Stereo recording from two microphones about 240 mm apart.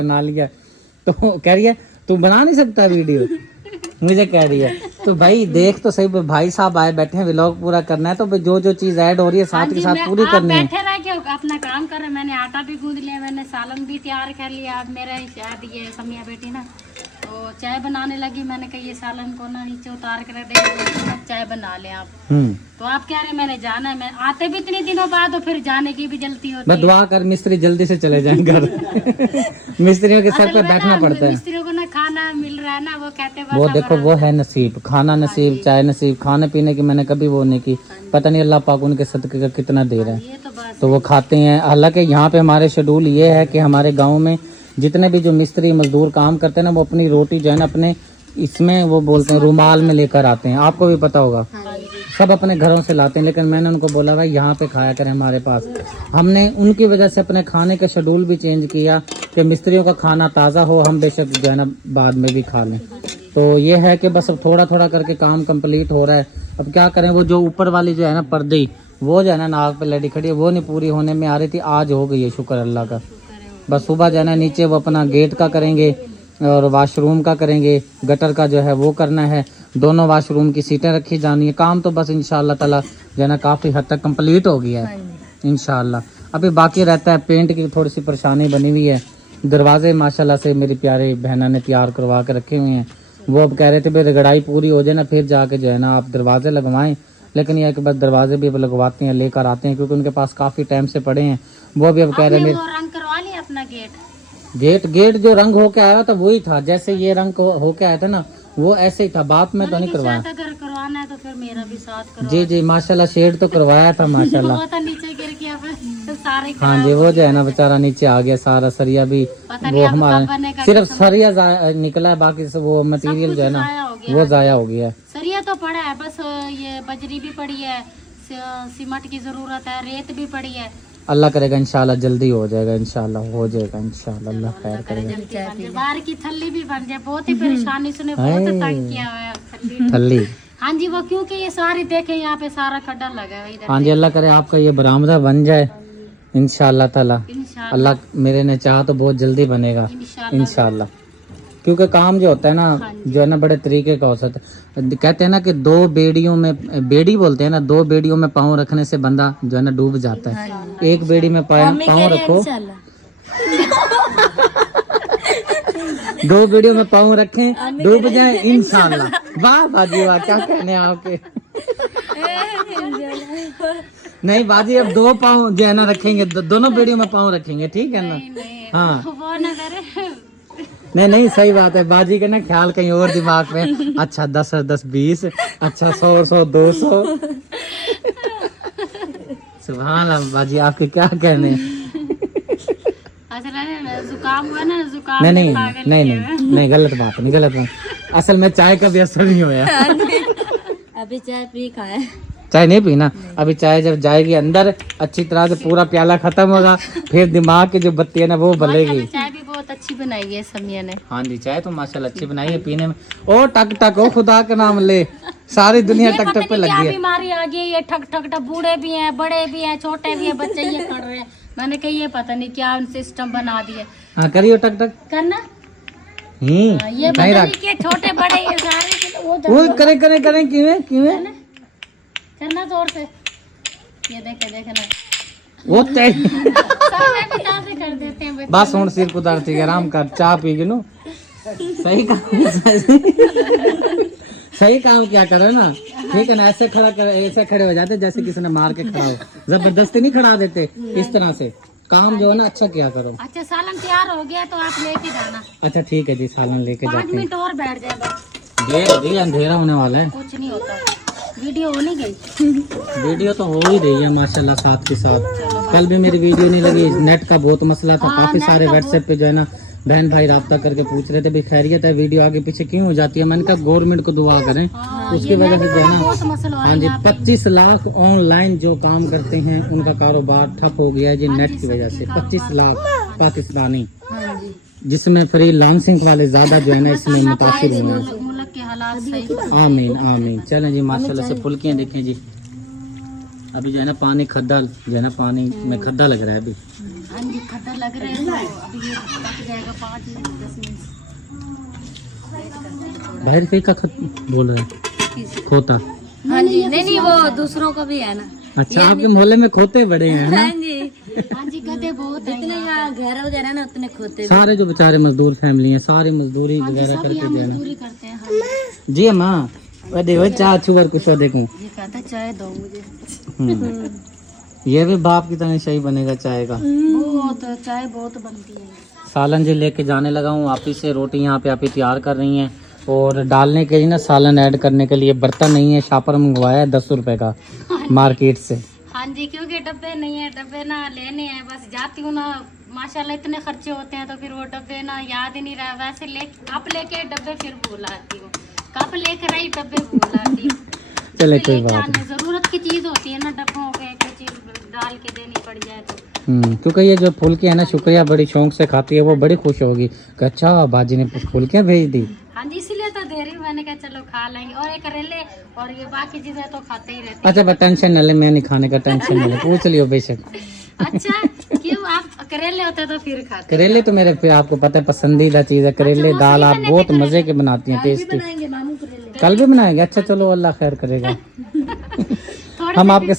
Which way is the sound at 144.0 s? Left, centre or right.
Right.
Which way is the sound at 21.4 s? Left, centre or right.
Centre.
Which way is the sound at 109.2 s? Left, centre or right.
Right.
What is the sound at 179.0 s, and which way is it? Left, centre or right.
A man's voice, centre.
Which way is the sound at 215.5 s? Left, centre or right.
Centre.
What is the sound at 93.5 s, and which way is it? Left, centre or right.
A man's voice, right.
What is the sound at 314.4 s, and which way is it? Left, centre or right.
Speech, left.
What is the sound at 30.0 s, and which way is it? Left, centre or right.
Speech, right.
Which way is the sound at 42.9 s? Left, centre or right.
Centre.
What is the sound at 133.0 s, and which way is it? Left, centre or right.
A woman's voice, centre.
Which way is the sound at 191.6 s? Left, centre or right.
Centre.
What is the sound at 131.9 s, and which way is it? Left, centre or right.
Speech, centre.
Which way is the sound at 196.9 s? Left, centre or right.
Right.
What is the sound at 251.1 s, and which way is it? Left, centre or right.
Speech, left.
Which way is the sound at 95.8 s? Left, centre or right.
Right.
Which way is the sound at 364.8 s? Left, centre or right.
Centre.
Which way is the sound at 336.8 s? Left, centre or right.
Right.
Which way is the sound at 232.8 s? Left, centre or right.
Centre.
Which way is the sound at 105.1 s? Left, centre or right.
Right.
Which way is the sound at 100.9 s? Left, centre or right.
Right.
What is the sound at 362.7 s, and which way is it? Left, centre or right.
A woman's voice, centre.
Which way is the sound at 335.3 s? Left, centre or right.
Centre.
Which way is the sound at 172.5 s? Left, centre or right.
Left.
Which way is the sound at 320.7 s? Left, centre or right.
Left.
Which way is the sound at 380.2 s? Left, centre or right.
Right.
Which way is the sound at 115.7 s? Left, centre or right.
Centre.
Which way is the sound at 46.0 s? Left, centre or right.
Right.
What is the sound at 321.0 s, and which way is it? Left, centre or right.
Speech, left.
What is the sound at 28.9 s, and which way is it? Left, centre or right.
Speech, right.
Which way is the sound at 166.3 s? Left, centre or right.
Right.